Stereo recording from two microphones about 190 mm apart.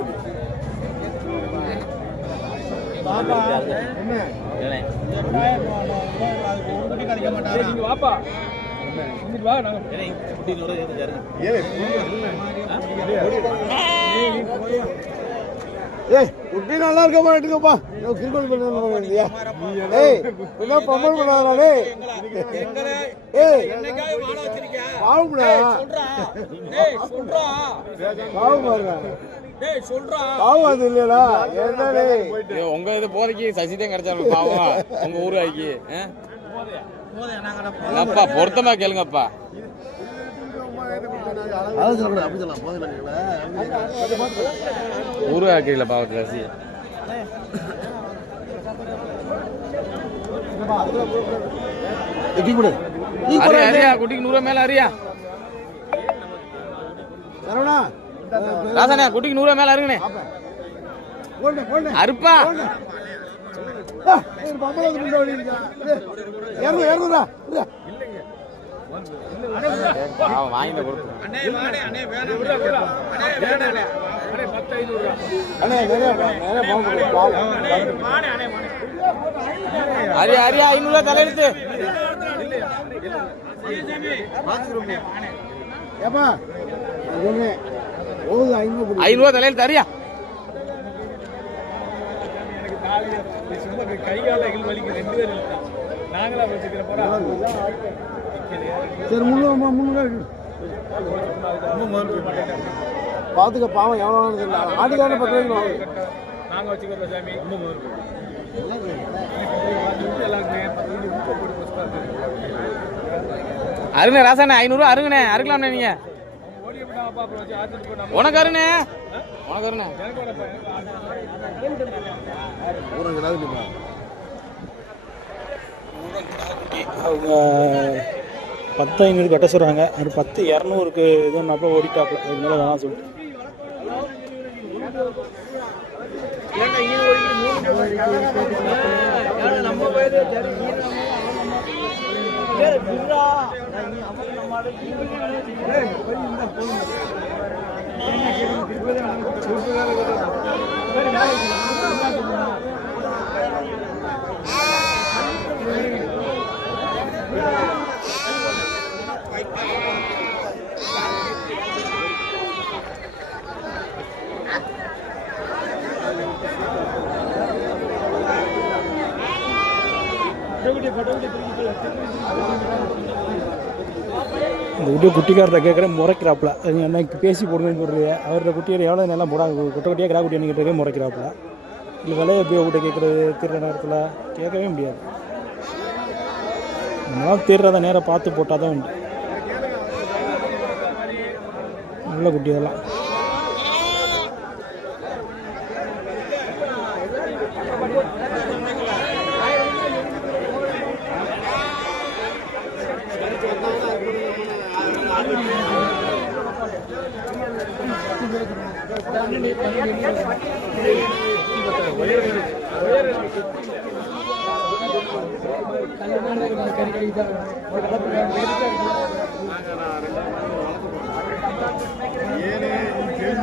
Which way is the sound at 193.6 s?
35° left (ahead or behind).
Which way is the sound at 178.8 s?
20° right (ahead or behind).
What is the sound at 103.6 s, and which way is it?
Speech, 15° right (ahead or behind).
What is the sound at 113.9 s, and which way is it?
Speech, 55° right (ahead or behind).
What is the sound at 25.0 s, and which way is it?
A man's voice, 55° right (ahead or behind).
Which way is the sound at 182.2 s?
25° right (ahead or behind).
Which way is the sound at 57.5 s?
55° right (ahead or behind).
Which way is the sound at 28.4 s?
15° right (ahead or behind).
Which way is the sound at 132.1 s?
20° right (ahead or behind).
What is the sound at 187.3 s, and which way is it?
Speech, 30° right (ahead or behind).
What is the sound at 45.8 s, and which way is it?
A man's voice, 55° right (ahead or behind).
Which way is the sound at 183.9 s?
25° right (ahead or behind).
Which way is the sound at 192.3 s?
30° right (ahead or behind).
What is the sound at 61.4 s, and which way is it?
A man's voice, 50° right (ahead or behind).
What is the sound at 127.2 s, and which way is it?
Speech, 25° right (ahead or behind).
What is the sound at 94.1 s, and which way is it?
Speech, 65° right (ahead or behind).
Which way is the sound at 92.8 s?
65° right (ahead or behind).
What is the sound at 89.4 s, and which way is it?
Speech, 55° right (ahead or behind).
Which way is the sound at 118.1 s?
55° right (ahead or behind).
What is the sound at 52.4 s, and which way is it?
A man's voice, 45° right (ahead or behind).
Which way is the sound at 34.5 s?
50° right (ahead or behind).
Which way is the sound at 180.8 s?
25° right (ahead or behind).